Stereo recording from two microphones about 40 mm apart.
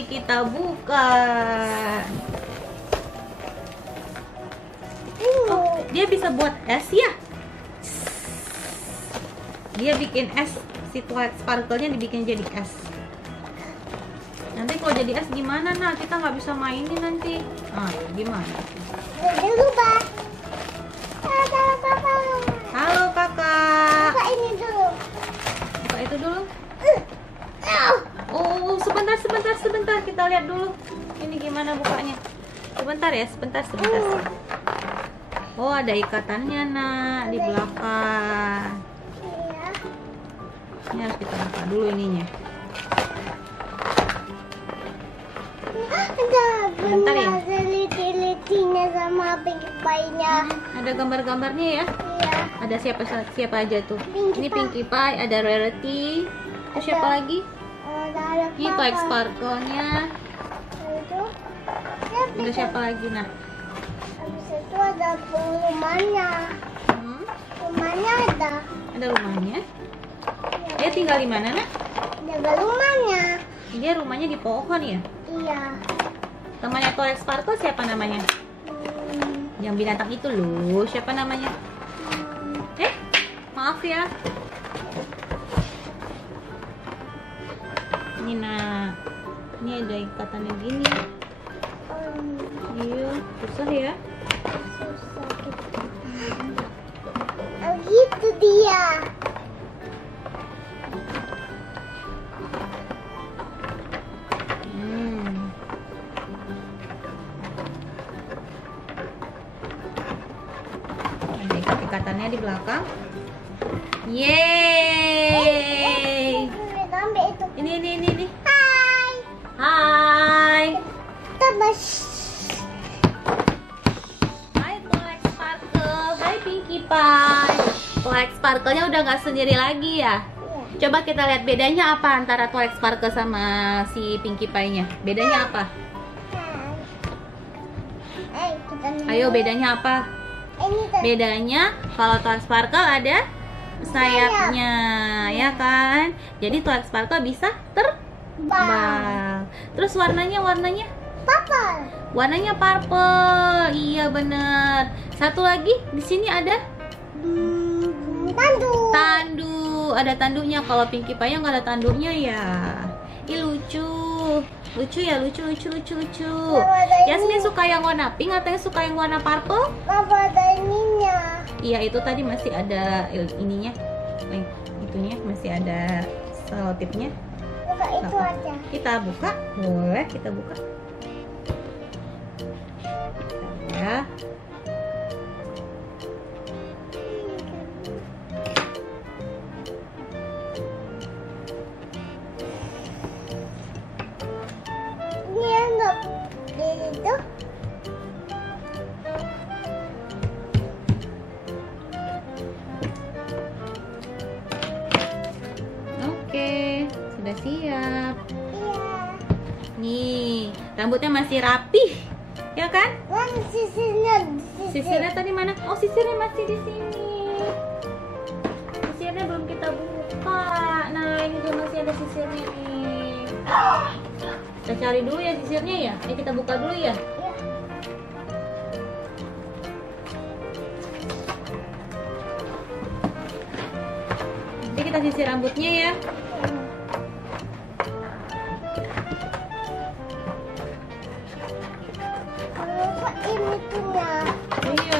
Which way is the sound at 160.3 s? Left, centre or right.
Right.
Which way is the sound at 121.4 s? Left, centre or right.
Right.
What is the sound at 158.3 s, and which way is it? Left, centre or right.
A child's voice, right.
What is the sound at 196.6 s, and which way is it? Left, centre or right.
Music, right.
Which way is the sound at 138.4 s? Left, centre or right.
Right.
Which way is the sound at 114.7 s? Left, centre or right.
Right.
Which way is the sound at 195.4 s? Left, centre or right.
Right.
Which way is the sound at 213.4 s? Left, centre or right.
Right.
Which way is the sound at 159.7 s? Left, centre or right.
Centre.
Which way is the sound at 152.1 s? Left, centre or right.
Centre.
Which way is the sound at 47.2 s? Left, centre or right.
Right.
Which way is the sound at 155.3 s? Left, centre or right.
Right.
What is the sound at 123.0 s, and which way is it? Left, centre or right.
Music, centre.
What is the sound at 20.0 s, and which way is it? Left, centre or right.
Music, left.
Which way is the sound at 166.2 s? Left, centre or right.
Right.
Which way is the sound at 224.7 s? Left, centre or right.
Centre.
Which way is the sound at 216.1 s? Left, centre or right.
Right.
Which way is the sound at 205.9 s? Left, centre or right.
Centre.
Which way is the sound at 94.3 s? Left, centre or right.
Centre.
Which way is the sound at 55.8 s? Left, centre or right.
Left.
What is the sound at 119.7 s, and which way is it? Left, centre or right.
Female singing, right.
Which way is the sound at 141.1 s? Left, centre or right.
Centre.